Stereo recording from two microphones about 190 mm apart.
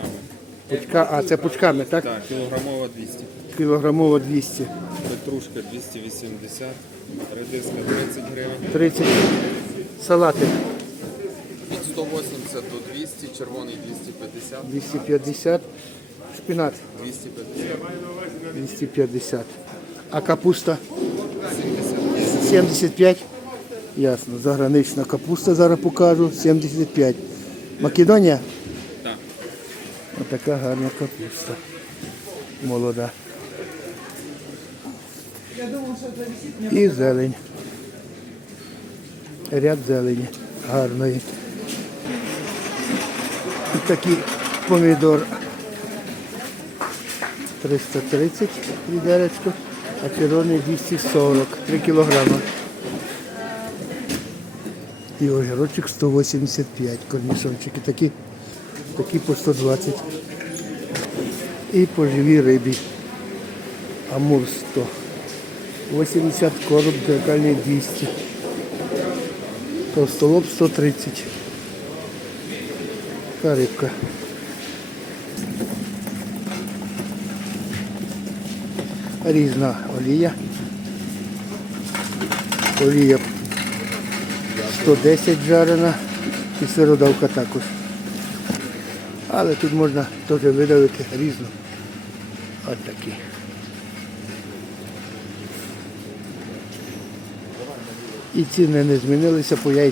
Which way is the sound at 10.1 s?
Centre (ahead or behind).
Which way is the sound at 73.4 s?
10° left (ahead or behind).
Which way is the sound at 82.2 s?
30° right (ahead or behind).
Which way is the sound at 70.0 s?
Centre (ahead or behind).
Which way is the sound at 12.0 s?
25° right (ahead or behind).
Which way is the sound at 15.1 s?
5° left (ahead or behind).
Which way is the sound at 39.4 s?
10° left (ahead or behind).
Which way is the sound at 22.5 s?
Centre (ahead or behind).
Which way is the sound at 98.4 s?
5° left (ahead or behind).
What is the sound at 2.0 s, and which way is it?
Speech, 40° right (ahead or behind).